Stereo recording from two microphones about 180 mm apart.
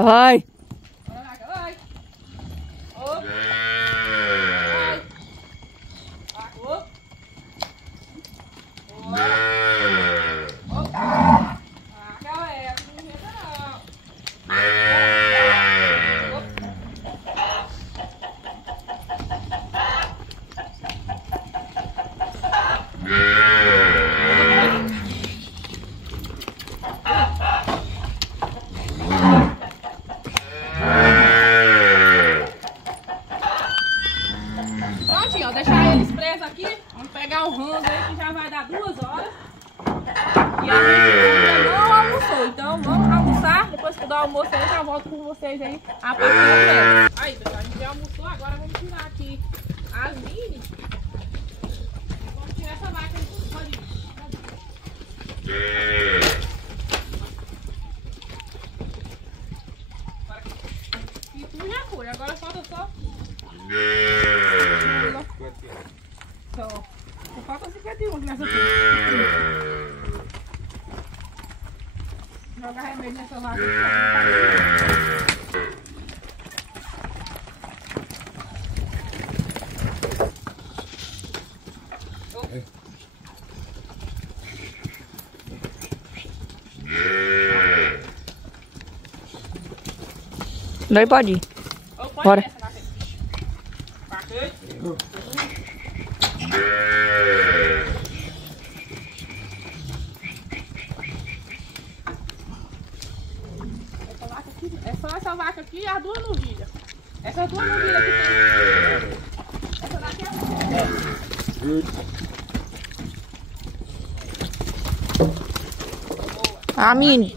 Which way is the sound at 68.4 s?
60° right (ahead or behind).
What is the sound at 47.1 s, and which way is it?
Chopping, 15° right (ahead or behind).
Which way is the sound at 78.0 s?
25° right (ahead or behind).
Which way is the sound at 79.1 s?
35° right (ahead or behind).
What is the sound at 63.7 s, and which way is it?
Cattle, 45° right (ahead or behind).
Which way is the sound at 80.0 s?
55° right (ahead or behind).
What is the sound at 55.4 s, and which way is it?
Livestock, 40° right (ahead or behind).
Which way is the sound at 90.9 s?
5° right (ahead or behind).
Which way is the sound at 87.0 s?
50° right (ahead or behind).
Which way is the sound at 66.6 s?
5° right (ahead or behind).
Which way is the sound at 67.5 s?
5° right (ahead or behind).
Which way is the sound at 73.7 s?
65° right (ahead or behind).